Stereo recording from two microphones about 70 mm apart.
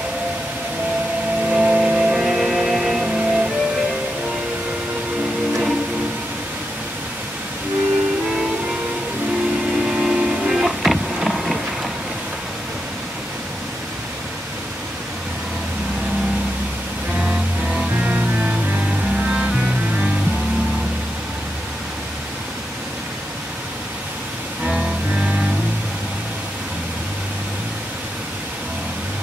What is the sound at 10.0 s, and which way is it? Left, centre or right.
Music, centre.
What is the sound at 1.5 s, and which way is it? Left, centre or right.
Music, centre.